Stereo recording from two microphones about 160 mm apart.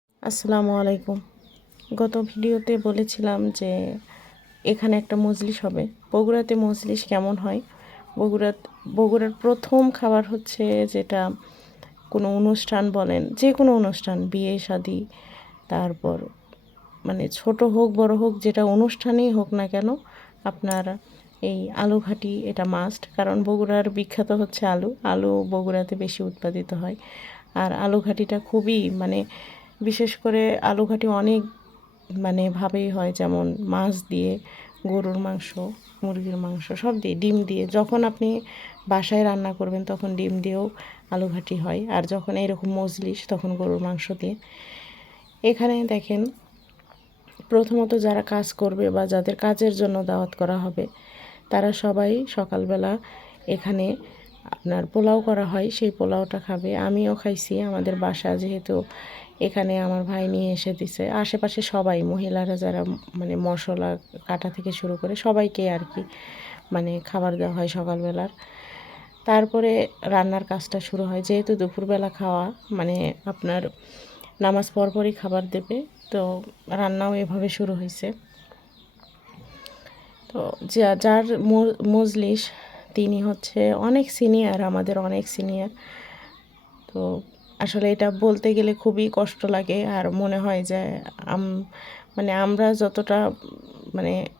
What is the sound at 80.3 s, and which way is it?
Speech, centre (ahead or behind).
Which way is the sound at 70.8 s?
5° left (ahead or behind).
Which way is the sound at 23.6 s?
5° left (ahead or behind).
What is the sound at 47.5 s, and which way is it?
Speech, 10° left (ahead or behind).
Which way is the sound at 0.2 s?
20° left (ahead or behind).